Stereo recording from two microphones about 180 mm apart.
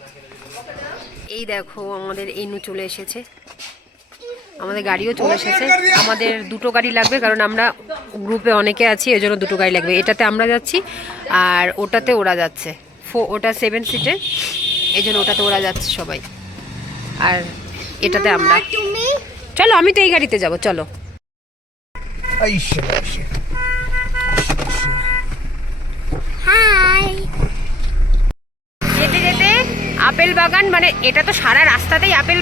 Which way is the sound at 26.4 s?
20° right (ahead or behind).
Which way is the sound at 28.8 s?
15° right (ahead or behind).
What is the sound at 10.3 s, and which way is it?
Speech, 10° left (ahead or behind).